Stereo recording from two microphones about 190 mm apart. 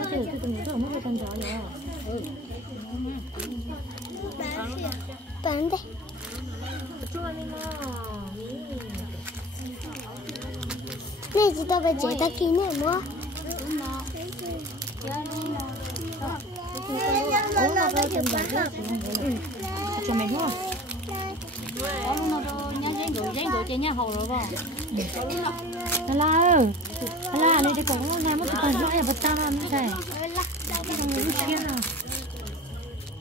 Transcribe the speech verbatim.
어떻게 된 거죠? 엄마가 간지 알아. 안 돼.你知道不？觉得给你么？엄마가 된다고? 응. 좀 해줘. 엄마도 nhá rồi giấy rồi chơi nhá hầu rồi không? Hala ơi, hala này đi cùng nó làm mất cái bàn rãi ở bát ta làm thế. Cái thằng người kia nào?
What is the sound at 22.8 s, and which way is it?
A child's voice, 30° left (ahead or behind).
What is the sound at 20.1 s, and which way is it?
Speech, 35° right (ahead or behind).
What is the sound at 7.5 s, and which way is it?
Music, 10° right (ahead or behind).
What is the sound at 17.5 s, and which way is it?
A child's voice, 45° right (ahead or behind).